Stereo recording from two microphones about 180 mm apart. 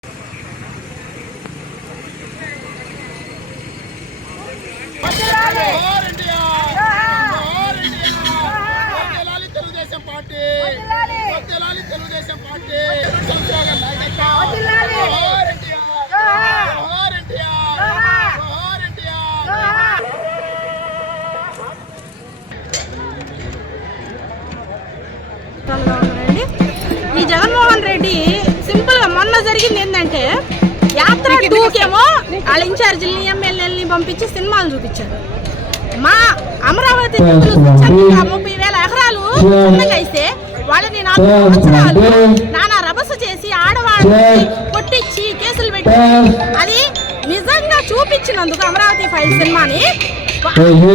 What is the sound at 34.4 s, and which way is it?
Speech, 10° left (ahead or behind).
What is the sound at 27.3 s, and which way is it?
Chatter, 5° left (ahead or behind).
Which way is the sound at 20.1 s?
40° right (ahead or behind).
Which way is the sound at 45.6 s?
5° left (ahead or behind).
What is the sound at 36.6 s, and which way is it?
Speech, 10° left (ahead or behind).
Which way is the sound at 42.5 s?
5° left (ahead or behind).